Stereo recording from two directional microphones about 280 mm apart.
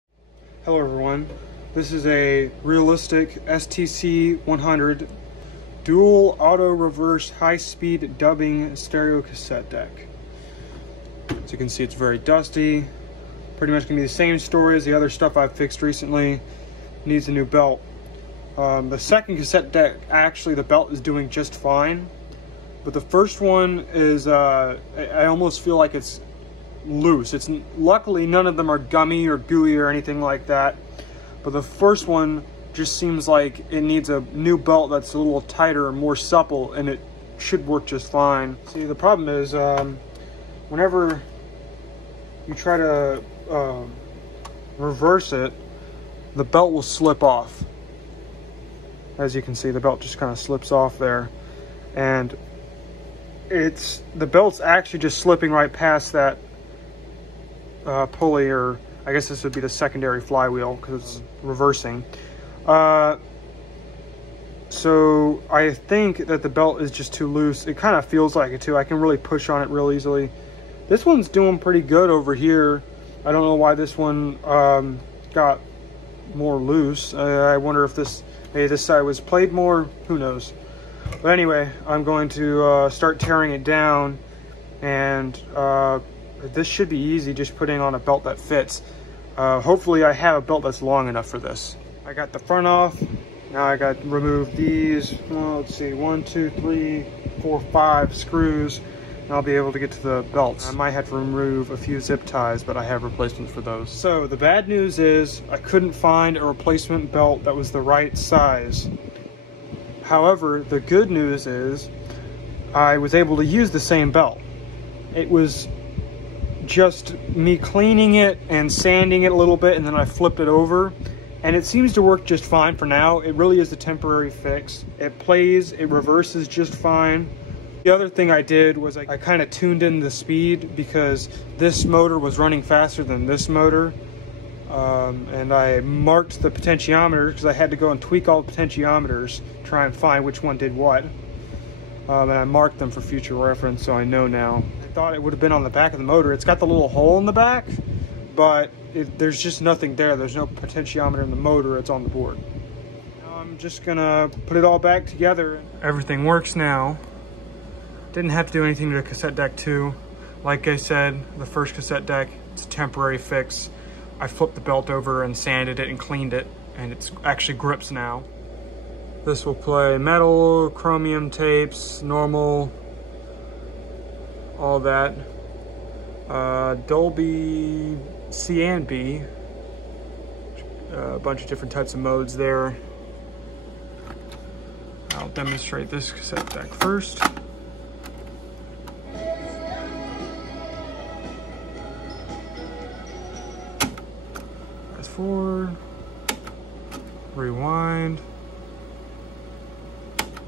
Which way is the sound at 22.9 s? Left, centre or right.
Left.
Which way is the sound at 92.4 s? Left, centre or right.
Centre.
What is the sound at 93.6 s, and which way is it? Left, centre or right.
Speech, centre.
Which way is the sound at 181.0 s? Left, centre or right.
Centre.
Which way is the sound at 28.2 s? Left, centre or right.
Centre.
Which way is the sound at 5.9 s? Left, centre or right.
Left.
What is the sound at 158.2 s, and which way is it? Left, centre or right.
Speech, centre.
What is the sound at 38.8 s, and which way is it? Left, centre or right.
A man's voice, left.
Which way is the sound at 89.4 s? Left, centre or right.
Centre.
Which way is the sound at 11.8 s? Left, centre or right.
Left.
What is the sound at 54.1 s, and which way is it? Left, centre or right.
A man's voice, centre.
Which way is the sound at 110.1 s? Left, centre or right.
Left.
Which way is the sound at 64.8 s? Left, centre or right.
Centre.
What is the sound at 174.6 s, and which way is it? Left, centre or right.
Speech, centre.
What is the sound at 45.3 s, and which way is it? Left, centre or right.
A man's voice, centre.